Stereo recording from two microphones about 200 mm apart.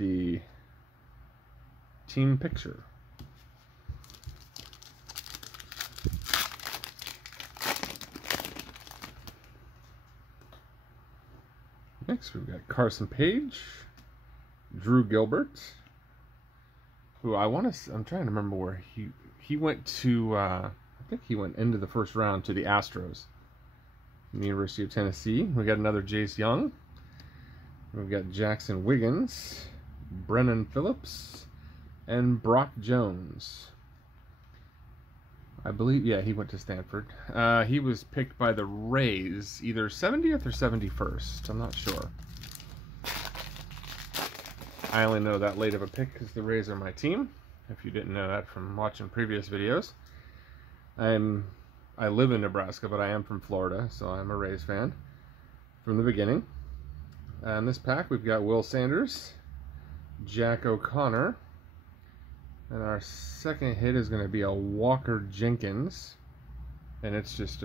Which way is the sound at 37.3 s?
Centre (ahead or behind).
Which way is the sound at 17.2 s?
15° right (ahead or behind).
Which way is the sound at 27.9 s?
20° right (ahead or behind).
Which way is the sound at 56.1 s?
20° right (ahead or behind).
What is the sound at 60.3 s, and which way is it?
Speech, 20° right (ahead or behind).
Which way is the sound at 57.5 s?
20° right (ahead or behind).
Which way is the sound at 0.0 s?
20° right (ahead or behind).